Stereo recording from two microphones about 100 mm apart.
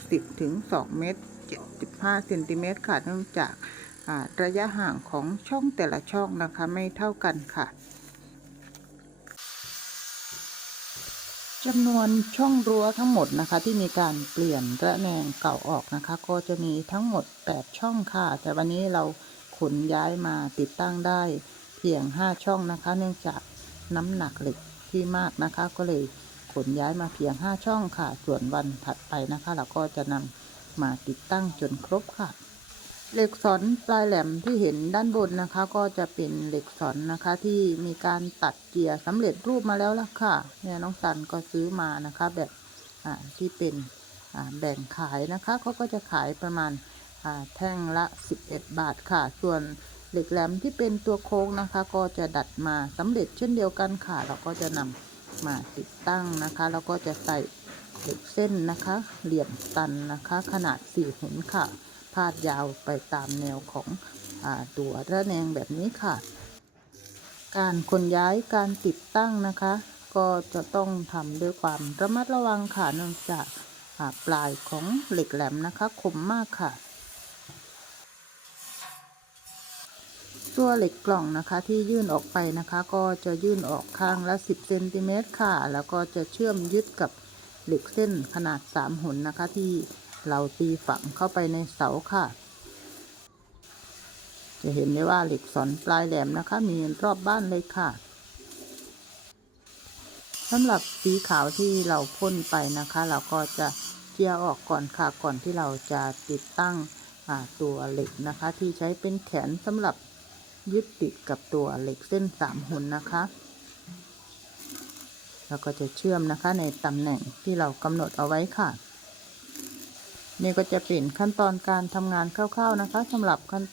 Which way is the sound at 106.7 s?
30° right (ahead or behind).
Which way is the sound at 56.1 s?
60° right (ahead or behind).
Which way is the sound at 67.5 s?
55° right (ahead or behind).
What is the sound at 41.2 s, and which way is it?
Speech, 50° right (ahead or behind).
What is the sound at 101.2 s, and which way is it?
Speech, 35° right (ahead or behind).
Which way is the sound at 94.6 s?
50° right (ahead or behind).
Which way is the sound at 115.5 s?
45° right (ahead or behind).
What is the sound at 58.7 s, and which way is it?
Speech, 50° right (ahead or behind).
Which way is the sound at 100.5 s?
50° right (ahead or behind).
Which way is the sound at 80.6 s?
50° right (ahead or behind).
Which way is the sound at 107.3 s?
45° right (ahead or behind).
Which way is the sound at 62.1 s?
50° right (ahead or behind).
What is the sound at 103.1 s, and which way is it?
Speech, 40° right (ahead or behind).